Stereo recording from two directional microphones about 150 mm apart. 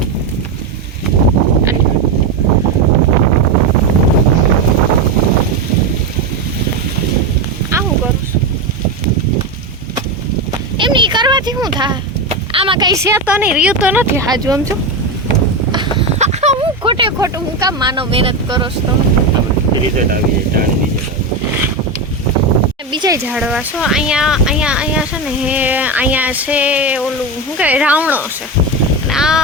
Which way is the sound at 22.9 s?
25° right (ahead or behind).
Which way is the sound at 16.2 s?
50° right (ahead or behind).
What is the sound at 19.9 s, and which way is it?
Speech, 70° right (ahead or behind).